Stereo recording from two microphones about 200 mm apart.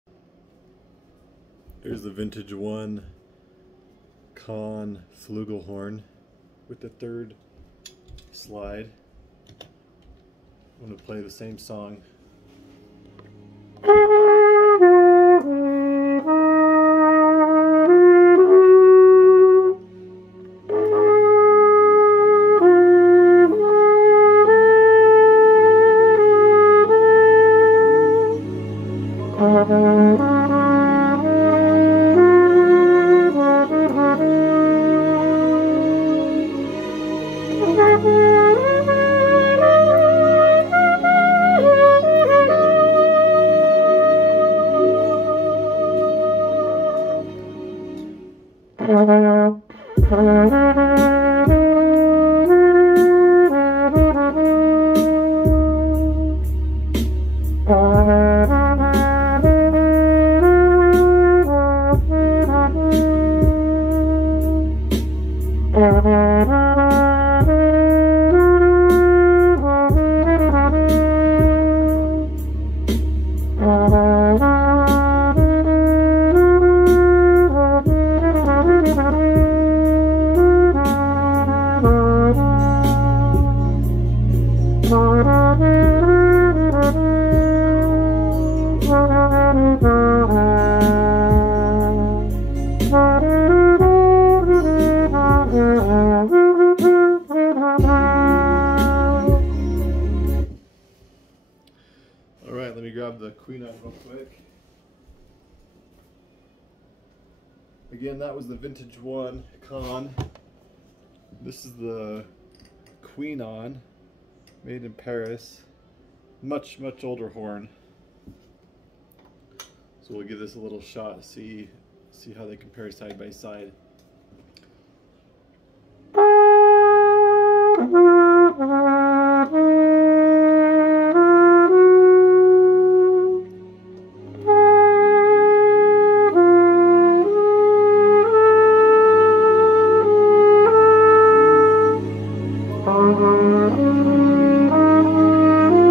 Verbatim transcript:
Here's the vintage one Kahn flugelhorn with the third slide. I'm going to play the same song. Alright, let me grab the Queen out real quick. Again, that was the vintage one Kahn. This is the Queen on, made in Paris. Much, much older horn. So we'll give this a little shot, see, see how they compare side by side.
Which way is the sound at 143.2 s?
60° right (ahead or behind).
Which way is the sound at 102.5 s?
Centre (ahead or behind).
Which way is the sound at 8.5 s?
5° left (ahead or behind).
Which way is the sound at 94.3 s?
15° right (ahead or behind).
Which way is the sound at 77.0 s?
90° right.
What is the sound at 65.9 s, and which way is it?
Brass instrument, 75° right (ahead or behind).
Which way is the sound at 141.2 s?
5° right (ahead or behind).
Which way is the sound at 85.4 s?
70° right (ahead or behind).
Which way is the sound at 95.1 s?
15° right (ahead or behind).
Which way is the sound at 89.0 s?
75° right (ahead or behind).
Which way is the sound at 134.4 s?
65° right (ahead or behind).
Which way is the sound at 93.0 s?
70° right (ahead or behind).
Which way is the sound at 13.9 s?
80° right.